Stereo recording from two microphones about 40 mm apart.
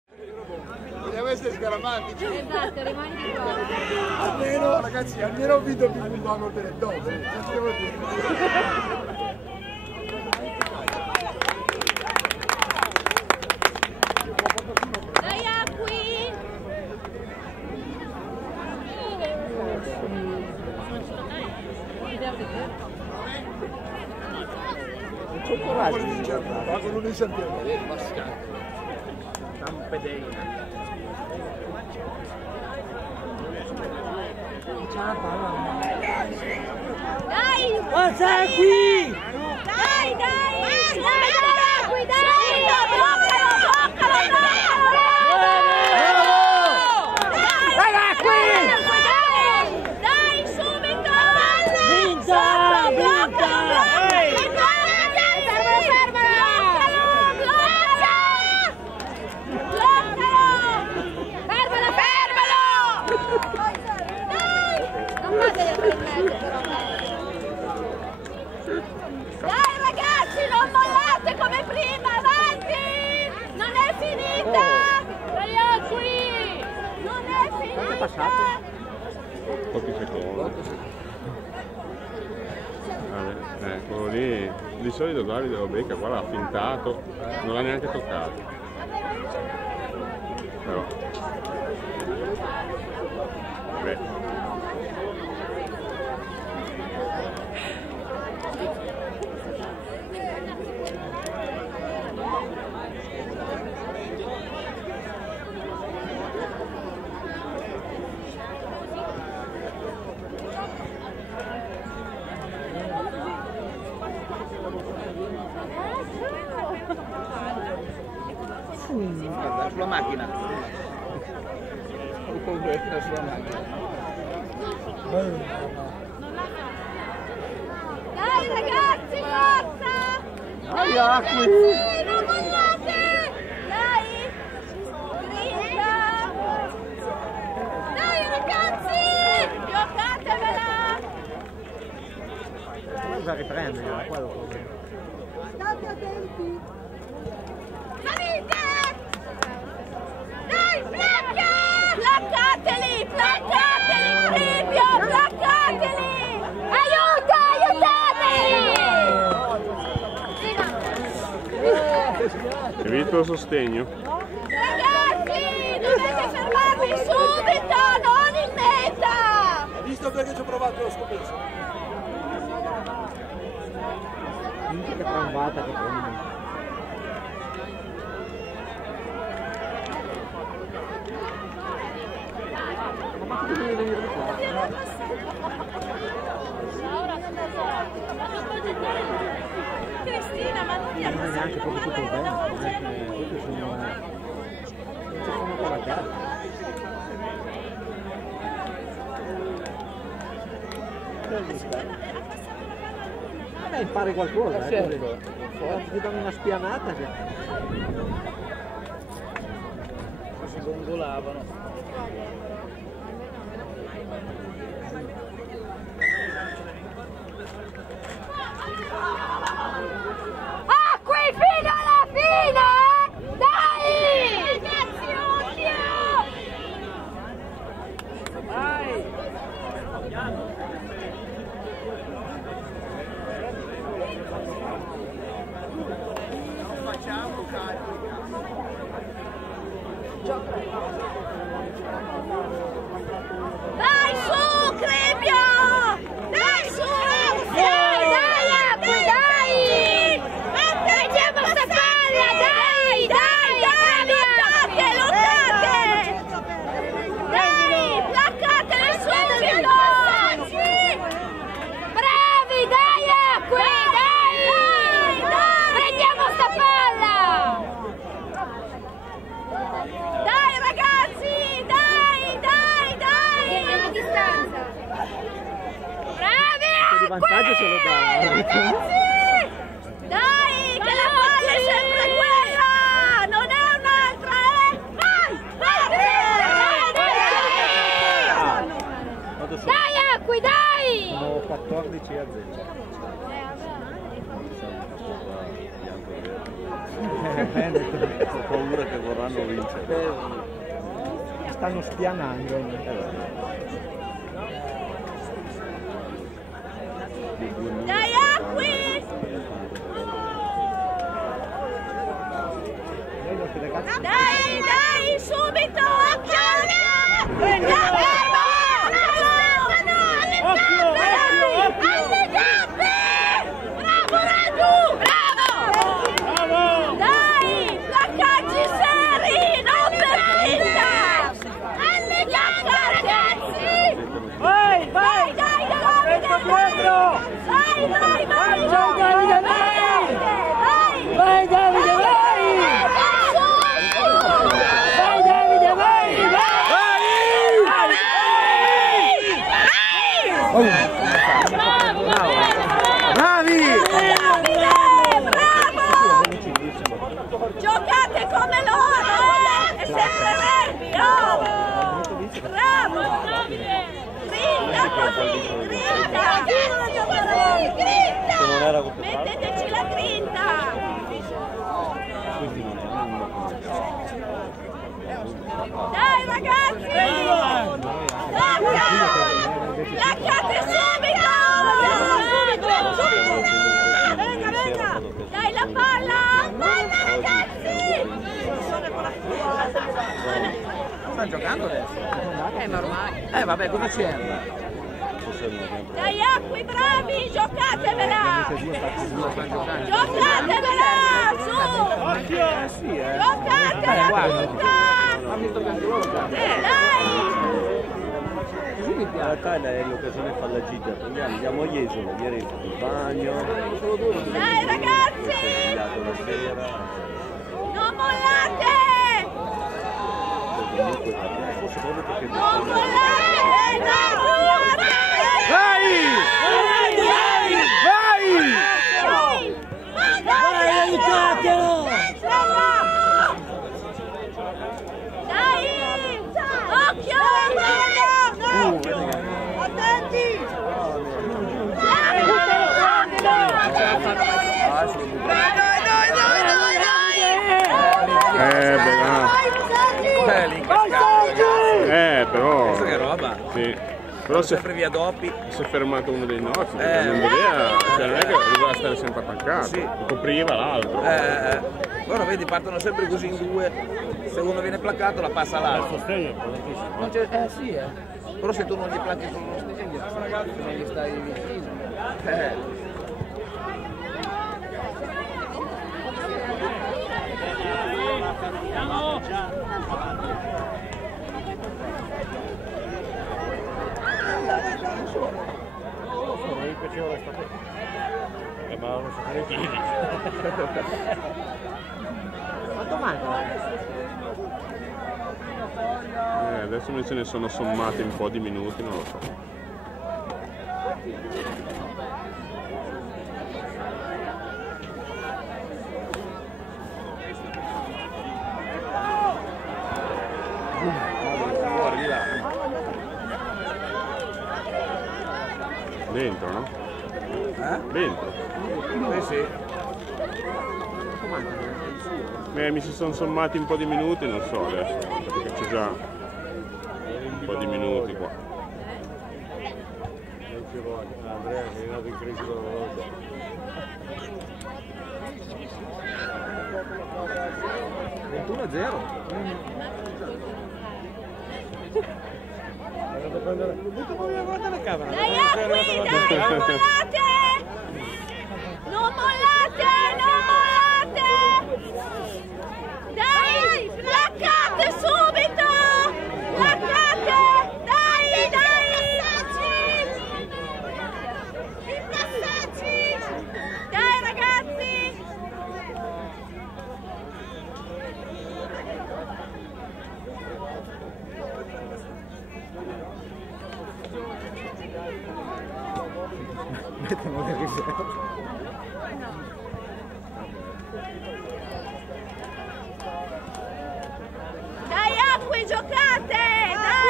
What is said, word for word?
Vogliamo essere scaramantici. Esatto, rimani qua. Almeno, ragazzi, almeno ho vinto più un buono per il dopo. Che devo dire? Dai acqui! Un coraggio di vincere, ma non ne sappiamo. Campedena. Dai! Forza qui! Dai, dai! Dai, dai, qui, dai! Bloccalo, bloccalo, bloccalo! Dai, dai, qui! Dai, subito! Vinta! Vinta! Dai ragazzi, non mollate come prima, avanti! Non è finita! Dai qui! Non è finita! Pochi secondi. Eh, quello lì, di solito Davide lo becca, qua l'ha fintato, non l'ha neanche toccato. Però. Beh. Guarda, sulla macchina. Con questa sulla macchina. Dai ragazzi, forza! Dai acqui! Non mollate! Dai! Grinta! Dai ragazzi! Giocatevela! Cosa riprende? State attenti! Salite! Dai, placca! Placcateli, placcateli, Tripio, placcateli! Aiuta, aiutateli! Hai visto il sostegno? Ragazzi, dovete fermarvi subito, non in meta! Hai visto perché ci ho provato lo scommesso? Hindi ka pang bata ka po naman. Cristina, ma non mi ha passato neanche poco tutto bene, tutti sono sono con la terra. Vabbè, impari qualcosa, eh, certo. Ti danno una spianata che si gongolavano. Ah, qui fino alla fine! Dai! Ragazzi, occhio! Vai! Non facciamo carica. Dai su, Crepio! Dai su! Dai, dai, Acqui, dai! Vediamo sta palla, dai, dai, dai! Lottate, lottate! Dai, placcatele subito! Bravi, dai, Acqui, dai! Vediamo sta palla! Dai, ragazzi, dai, dai, dai! A distanza! Bravi, vantaggio ce lo dà, ragazzi! Dai, che la palla è sempre quella! Non è un'altra, eh! Vai! Vai! Dai, dai! Dai, Acqui, dai! Sono quattordici a zero. Ho paura che vorranno vincere. Stanno spianando. Dayakwi! Dai, dai, subito! Occhio! Occhio! Alle gambe! Bravo Radu! Bravo! Bravo! Dai, placcaggi seri, non per finta! Alle gambe, ragazzi! Vai, vai! Dai, dai, dai! Vai, vai, vai! Vai, Davide, vai! Vai, Davide, vai! Oh. Bravo, bravi! Davide, bravo! Giocate come loro, eh! È sempre verbi, oh! Bravo! Grinda così, grinda! Grinda! Metteteci la grinda! Dai ragazzi! Bravo! Laccate subito! Venga, venga! Dai la palla! Palla ragazzi! Sta giocando adesso? Eh ma ormai! Eh vabbè, cosa c'è? Dai acqui bravi! Giocatevela! Giocatevela! Su! Giocatela tutta! Dai! La taglia è l'occasione fa la gita, andiamo, andiamo a Jesolo, ieri il bagno. Dai ragazzi! La sera. Non mollate! Forse proprio perché non mollate! Dai! Vai! Vai! Vai, aiutatelo! Dai! Occhio! Attenti! Dai, dai, dai, dai, dai! Eh, eh, però... Questo che roba! Sì. Però se sempre via doppi. Si è fermato uno dei nostri, perché eh, Lombardia cioè, non è che doveva stare sempre attaccato, sì. Copriva l'altro. Eh, eh. Loro vedi partono sempre così in due, se uno viene placcato la passa all'altro. Eh sì, eh. Però se tu non gli placchi sullo sostegno, non gli stai vicino. Eh. Mi piaceva la eh, ma non so fare i piedi. Quanto manca? Eh, adesso mi se ne sono sommati un po' di minuti, non lo so. Dentro, no? Eh? Dentro? Eh sì. Beh, mi si sono sommati un po' di minuti, non so adesso, perché c'è già un po' di minuti qua. Andrea che è nato in crisi con la volta. ventuno a zero. Guarda la camera. Dai acqui, dai, non mollate! Non mollate, non mollate! Dai, placcate subito! Placcate! Dai, dai! I passaggi! Dai ragazzi! Mettono le riserve. Dai acqui, giocate! Dai!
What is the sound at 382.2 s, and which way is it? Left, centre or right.
Run, right.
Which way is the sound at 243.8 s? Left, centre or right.
Right.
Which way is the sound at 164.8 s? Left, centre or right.
Right.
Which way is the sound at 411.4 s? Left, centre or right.
Left.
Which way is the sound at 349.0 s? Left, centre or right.
Right.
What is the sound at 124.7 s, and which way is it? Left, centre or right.
Speech, right.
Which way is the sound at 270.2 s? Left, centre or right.
Right.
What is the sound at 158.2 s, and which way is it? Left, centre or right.
Run, right.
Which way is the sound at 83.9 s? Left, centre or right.
Left.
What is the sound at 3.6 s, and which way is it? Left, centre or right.
Speech, centre.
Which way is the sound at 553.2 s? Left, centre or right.
Right.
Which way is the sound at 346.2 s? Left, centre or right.
Right.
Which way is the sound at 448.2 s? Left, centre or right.
Right.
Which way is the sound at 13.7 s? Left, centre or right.
Right.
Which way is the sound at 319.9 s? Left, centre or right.
Right.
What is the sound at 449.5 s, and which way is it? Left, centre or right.
Run, left.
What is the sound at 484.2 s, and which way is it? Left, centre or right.
Neigh, left.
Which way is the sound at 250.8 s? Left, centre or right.
Right.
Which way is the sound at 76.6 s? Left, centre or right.
Left.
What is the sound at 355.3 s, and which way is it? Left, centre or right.
Run, centre.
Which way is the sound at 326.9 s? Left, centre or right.
Right.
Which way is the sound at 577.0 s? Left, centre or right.
Left.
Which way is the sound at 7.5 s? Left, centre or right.
Centre.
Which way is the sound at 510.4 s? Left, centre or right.
Left.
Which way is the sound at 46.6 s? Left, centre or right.
Right.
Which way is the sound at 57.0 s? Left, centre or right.
Right.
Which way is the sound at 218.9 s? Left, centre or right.
Centre.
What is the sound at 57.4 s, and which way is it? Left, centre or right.
Run, right.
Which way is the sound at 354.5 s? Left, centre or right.
Centre.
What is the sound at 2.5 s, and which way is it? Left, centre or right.
Speech, right.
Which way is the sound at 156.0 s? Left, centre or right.
Right.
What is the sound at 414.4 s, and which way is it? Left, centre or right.
Speech, right.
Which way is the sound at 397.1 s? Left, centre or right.
Right.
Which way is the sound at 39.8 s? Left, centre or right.
Right.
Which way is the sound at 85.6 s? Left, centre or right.
Centre.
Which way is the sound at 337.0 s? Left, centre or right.
Left.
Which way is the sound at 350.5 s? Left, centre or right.
Left.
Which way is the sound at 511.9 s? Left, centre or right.
Left.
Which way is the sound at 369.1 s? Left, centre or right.
Right.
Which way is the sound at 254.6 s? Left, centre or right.
Right.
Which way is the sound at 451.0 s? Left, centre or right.
Right.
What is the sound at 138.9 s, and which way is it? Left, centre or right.
Run, right.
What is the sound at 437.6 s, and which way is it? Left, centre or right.
Run, right.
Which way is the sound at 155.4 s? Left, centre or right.
Right.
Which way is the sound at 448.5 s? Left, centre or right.
Left.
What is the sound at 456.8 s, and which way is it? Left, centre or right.
Speech, right.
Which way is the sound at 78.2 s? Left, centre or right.
Left.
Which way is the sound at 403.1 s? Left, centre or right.
Right.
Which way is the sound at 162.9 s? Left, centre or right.
Left.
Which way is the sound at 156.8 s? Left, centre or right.
Right.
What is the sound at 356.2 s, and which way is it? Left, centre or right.
Run, left.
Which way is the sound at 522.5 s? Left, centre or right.
Left.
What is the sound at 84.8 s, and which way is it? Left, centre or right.
Speech, centre.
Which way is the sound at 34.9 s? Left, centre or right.
Left.